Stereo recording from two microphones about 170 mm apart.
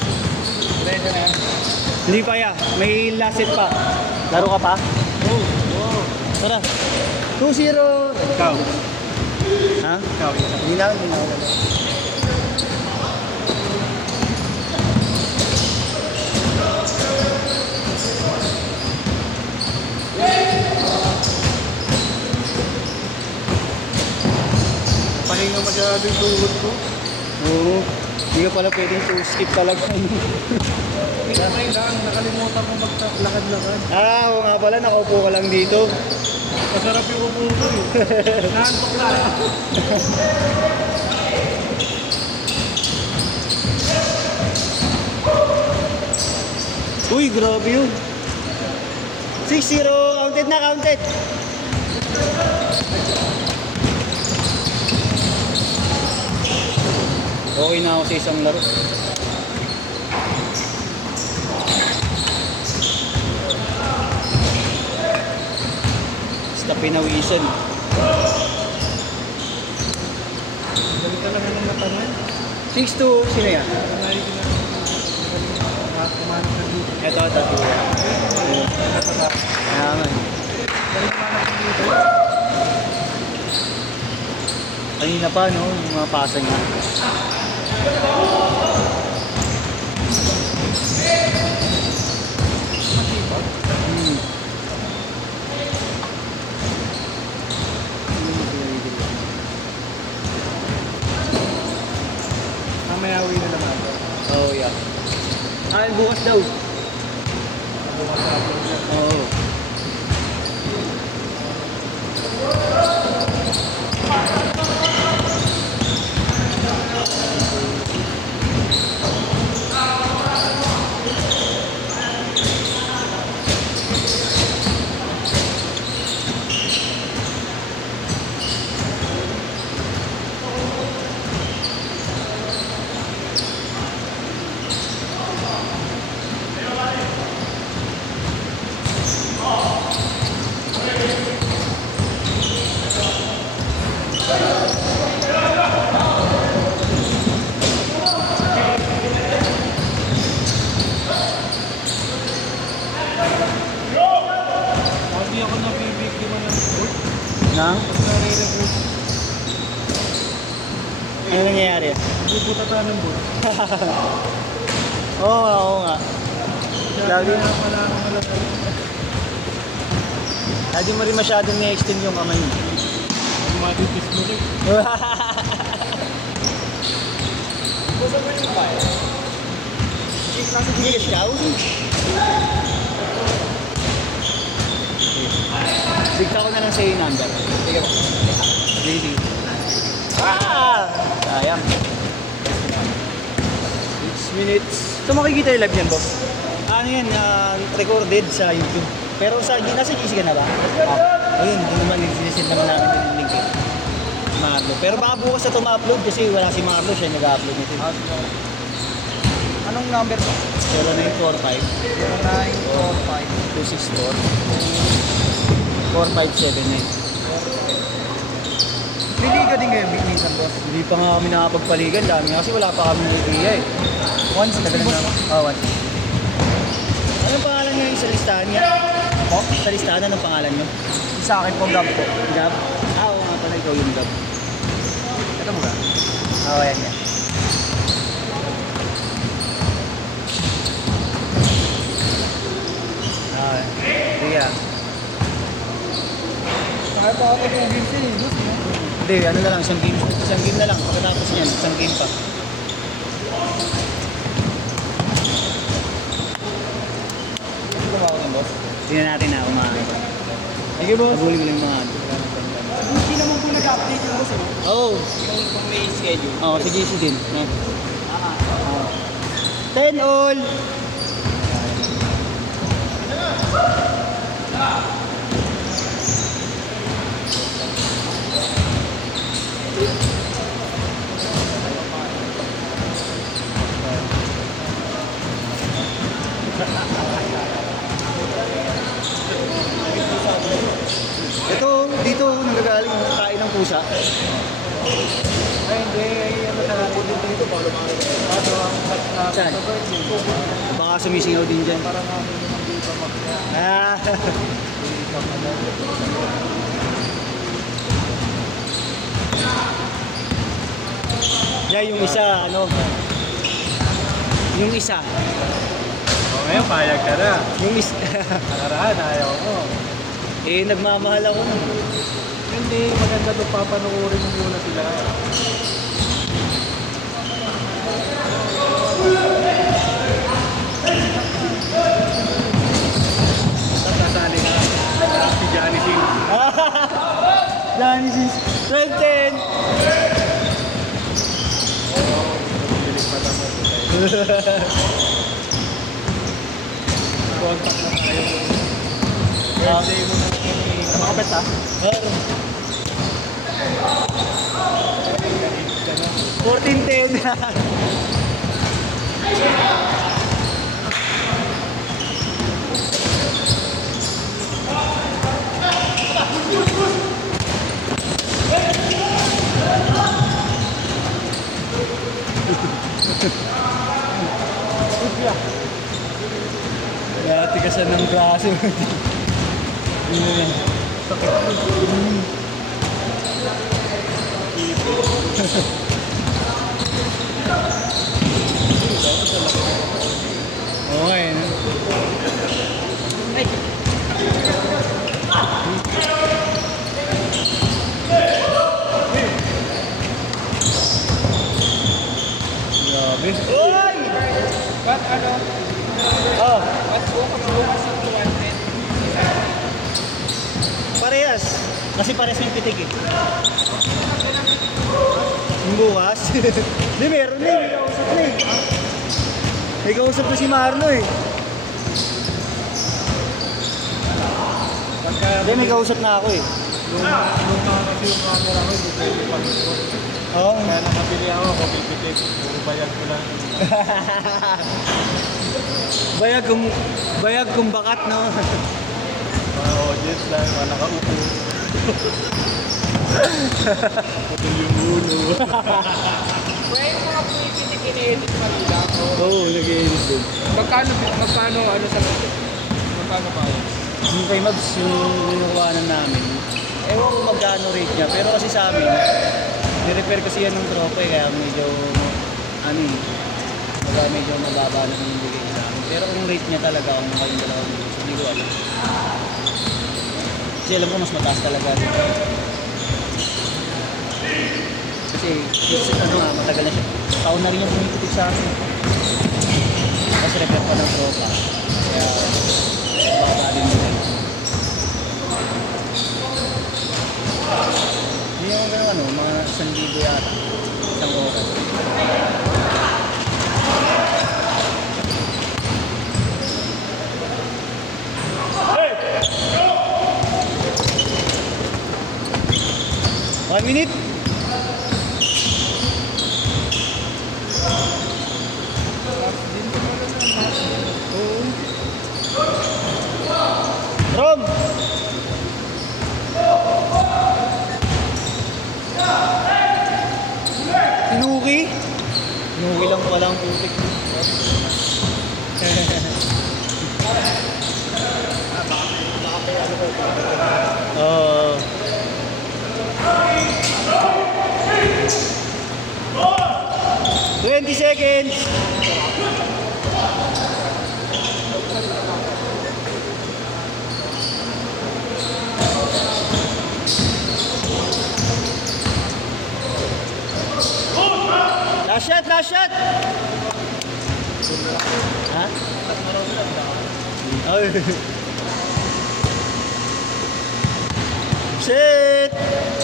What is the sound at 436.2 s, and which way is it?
Speech, 70° left (ahead or behind).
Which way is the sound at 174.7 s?
30° left (ahead or behind).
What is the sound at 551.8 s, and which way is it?
A man's voice, 55° left (ahead or behind).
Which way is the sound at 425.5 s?
30° right (ahead or behind).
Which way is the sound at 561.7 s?
55° left (ahead or behind).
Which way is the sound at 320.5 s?
60° left (ahead or behind).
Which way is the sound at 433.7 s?
45° left (ahead or behind).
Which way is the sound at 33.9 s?
50° right (ahead or behind).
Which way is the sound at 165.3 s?
30° right (ahead or behind).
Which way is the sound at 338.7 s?
40° right (ahead or behind).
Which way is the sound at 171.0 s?
30° left (ahead or behind).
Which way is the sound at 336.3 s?
40° right (ahead or behind).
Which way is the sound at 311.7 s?
45° left (ahead or behind).